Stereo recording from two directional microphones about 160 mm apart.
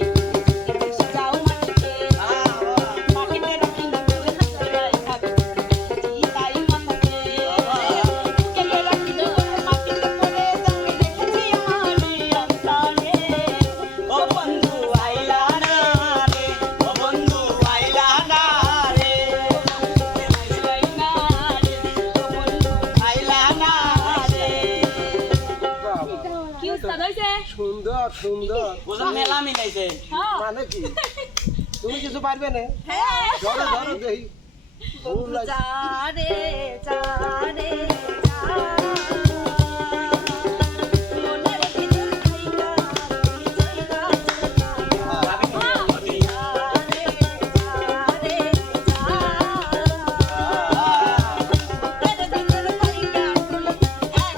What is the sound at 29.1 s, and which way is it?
Speech, 10° right (ahead or behind).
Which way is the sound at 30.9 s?
25° right (ahead or behind).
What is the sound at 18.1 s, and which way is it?
Music, 20° right (ahead or behind).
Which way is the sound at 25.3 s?
5° right (ahead or behind).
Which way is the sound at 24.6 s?
30° right (ahead or behind).